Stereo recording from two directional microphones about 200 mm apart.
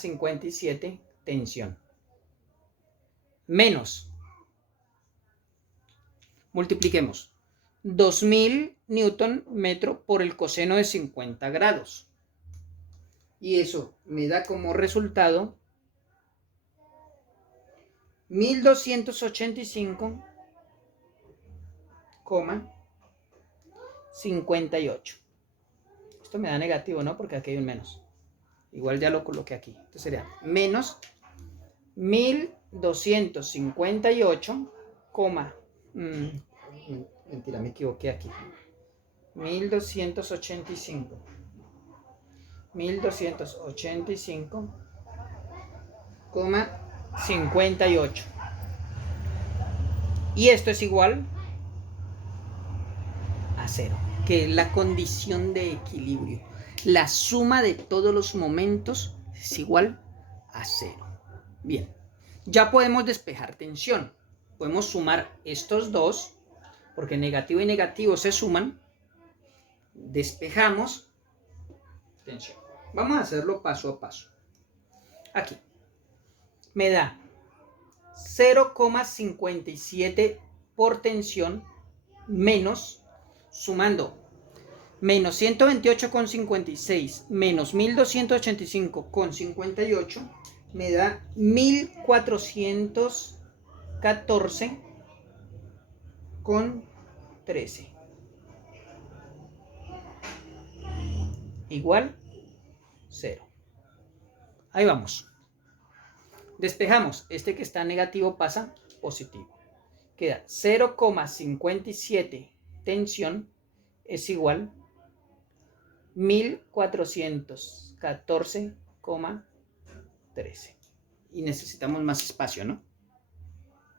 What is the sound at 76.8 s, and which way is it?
Speech, 50° right (ahead or behind).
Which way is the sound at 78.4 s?
45° right (ahead or behind).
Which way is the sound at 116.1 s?
45° right (ahead or behind).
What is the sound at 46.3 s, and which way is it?
Speech, 55° right (ahead or behind).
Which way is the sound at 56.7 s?
40° right (ahead or behind).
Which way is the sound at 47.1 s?
40° right (ahead or behind).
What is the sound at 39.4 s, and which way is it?
Speech, 45° right (ahead or behind).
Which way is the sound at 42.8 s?
40° right (ahead or behind).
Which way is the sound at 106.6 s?
55° right (ahead or behind).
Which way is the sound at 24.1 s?
40° right (ahead or behind).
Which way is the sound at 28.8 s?
60° right (ahead or behind).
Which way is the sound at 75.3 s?
60° right (ahead or behind).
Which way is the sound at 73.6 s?
55° right (ahead or behind).